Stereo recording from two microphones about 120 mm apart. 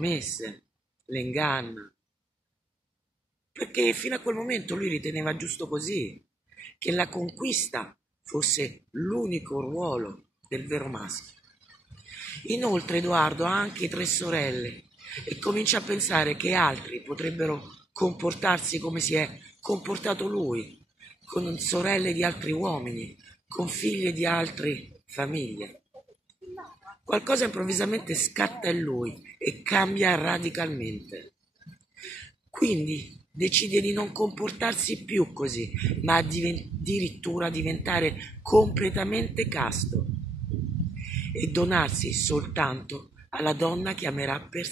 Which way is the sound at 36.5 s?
15° left (ahead or behind).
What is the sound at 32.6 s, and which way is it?
Speech, 10° left (ahead or behind).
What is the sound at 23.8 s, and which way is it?
Speech, 10° left (ahead or behind).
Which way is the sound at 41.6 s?
5° left (ahead or behind).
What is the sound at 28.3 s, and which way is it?
Speech, 10° left (ahead or behind).